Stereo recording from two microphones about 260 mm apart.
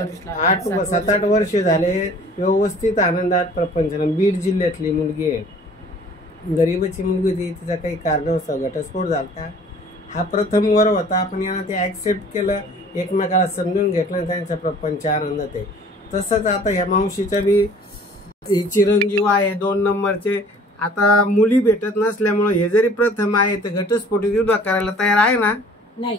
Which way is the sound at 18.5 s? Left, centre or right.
Centre.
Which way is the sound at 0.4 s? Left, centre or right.
Left.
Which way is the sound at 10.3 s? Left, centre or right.
Left.